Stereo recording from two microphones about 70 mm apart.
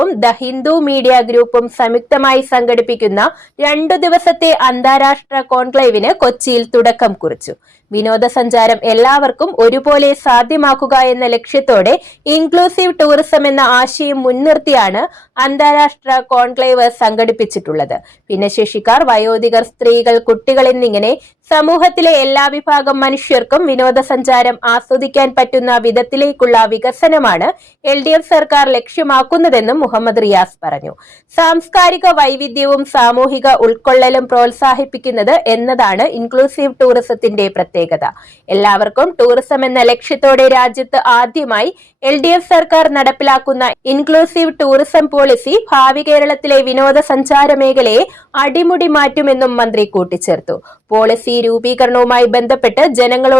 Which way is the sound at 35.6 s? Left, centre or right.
Left.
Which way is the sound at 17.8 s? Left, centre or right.
Left.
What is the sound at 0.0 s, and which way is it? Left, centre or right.
A woman's voice, left.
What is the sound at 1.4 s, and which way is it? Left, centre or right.
A woman's voice, left.